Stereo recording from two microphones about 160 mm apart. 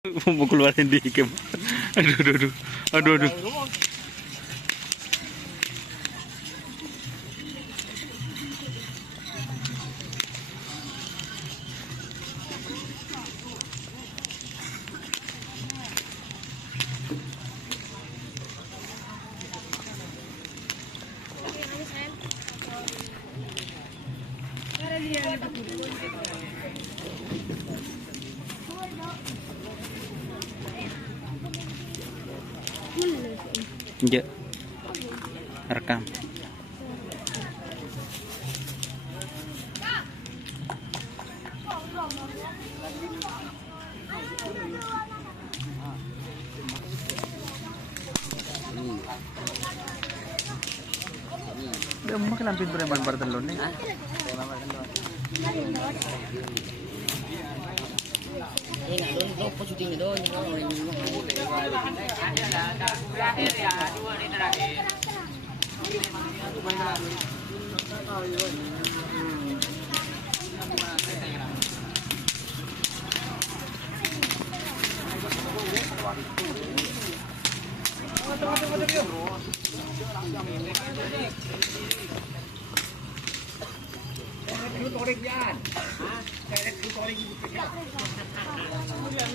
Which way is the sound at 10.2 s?
90° left.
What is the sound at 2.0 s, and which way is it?
Speech, centre (ahead or behind).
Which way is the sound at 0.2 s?
25° left (ahead or behind).